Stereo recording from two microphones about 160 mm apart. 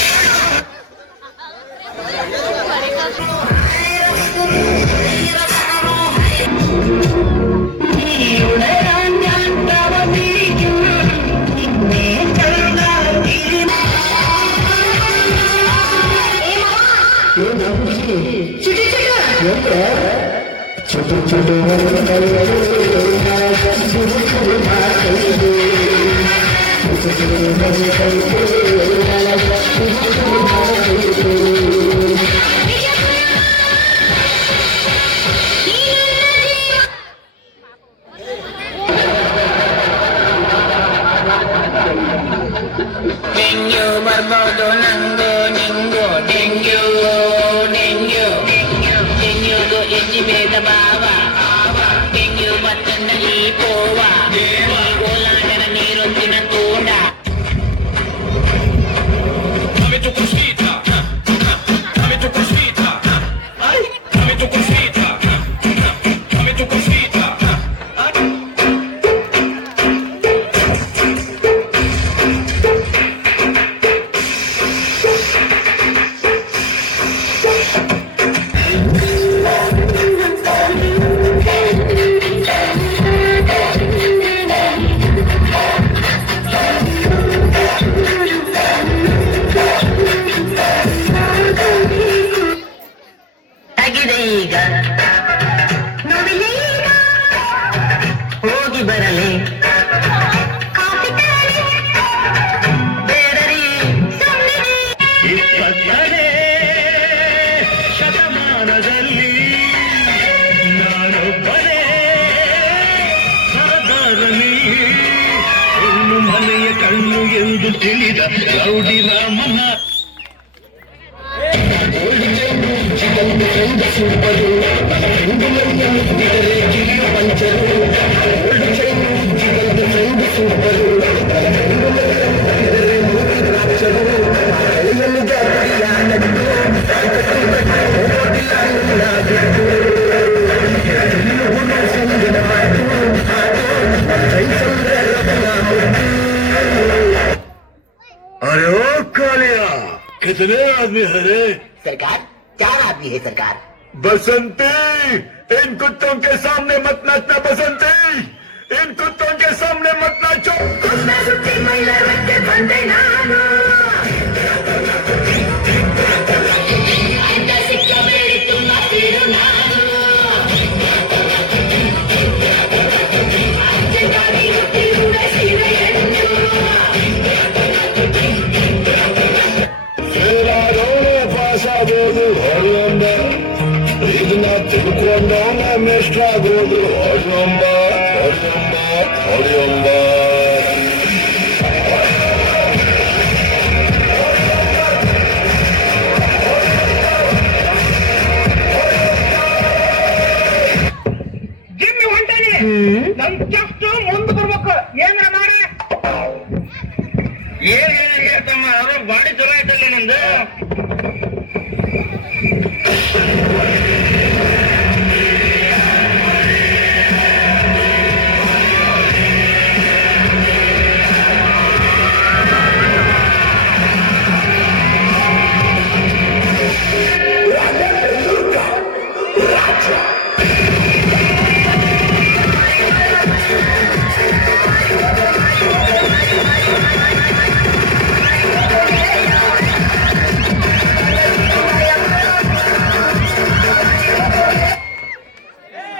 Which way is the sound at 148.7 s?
10° left (ahead or behind).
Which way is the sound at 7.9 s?
35° left (ahead or behind).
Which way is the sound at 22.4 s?
30° left (ahead or behind).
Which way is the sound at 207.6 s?
25° left (ahead or behind).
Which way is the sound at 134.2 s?
30° left (ahead or behind).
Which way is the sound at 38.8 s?
35° left (ahead or behind).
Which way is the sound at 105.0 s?
30° left (ahead or behind).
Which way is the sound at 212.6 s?
30° left (ahead or behind).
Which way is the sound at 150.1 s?
30° left (ahead or behind).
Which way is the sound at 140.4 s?
10° left (ahead or behind).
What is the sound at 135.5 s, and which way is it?
Music, 15° left (ahead or behind).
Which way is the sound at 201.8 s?
25° left (ahead or behind).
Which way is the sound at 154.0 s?
30° left (ahead or behind).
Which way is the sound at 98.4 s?
15° left (ahead or behind).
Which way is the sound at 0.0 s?
45° left (ahead or behind).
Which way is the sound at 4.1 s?
45° left (ahead or behind).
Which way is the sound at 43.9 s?
15° left (ahead or behind).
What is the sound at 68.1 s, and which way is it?
Music, 30° left (ahead or behind).